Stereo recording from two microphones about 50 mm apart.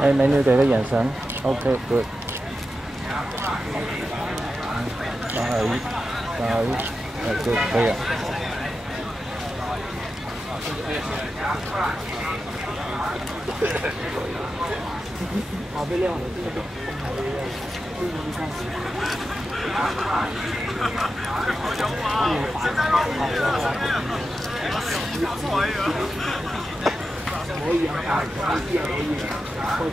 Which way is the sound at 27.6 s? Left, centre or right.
Centre.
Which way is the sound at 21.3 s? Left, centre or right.
Centre.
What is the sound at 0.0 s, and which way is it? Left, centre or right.
Speech, right.